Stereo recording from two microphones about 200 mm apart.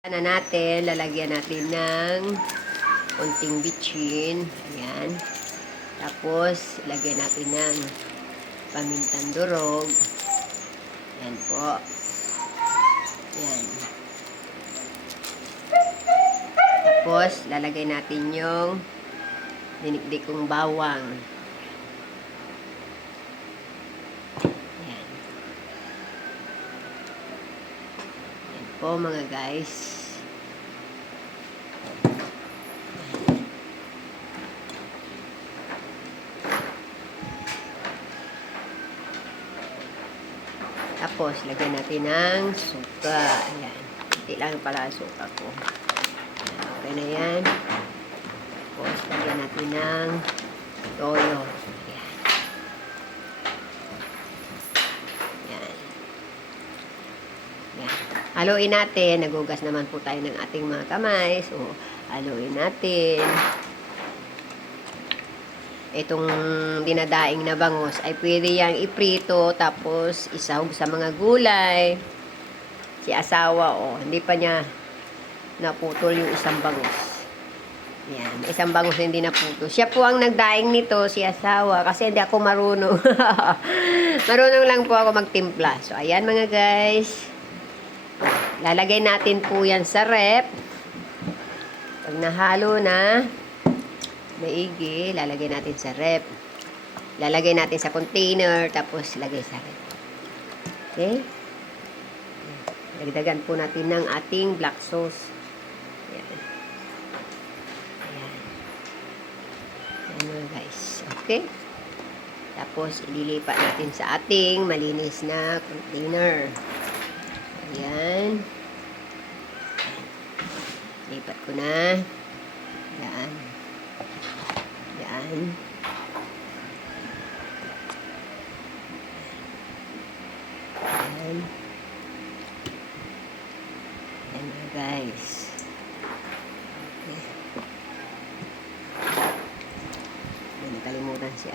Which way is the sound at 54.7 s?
60° left (ahead or behind).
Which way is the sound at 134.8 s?
10° left (ahead or behind).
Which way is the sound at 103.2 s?
10° left (ahead or behind).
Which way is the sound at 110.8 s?
5° left (ahead or behind).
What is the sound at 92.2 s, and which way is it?
Speech, 5° left (ahead or behind).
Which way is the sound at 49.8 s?
10° left (ahead or behind).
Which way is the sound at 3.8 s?
5° left (ahead or behind).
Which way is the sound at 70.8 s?
5° left (ahead or behind).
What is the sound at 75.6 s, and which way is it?
Speech, 10° left (ahead or behind).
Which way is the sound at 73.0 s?
10° left (ahead or behind).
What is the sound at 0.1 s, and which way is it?
Speech, centre (ahead or behind).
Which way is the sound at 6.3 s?
5° left (ahead or behind).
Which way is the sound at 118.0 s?
20° left (ahead or behind).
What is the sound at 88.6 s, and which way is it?
Speech, 5° left (ahead or behind).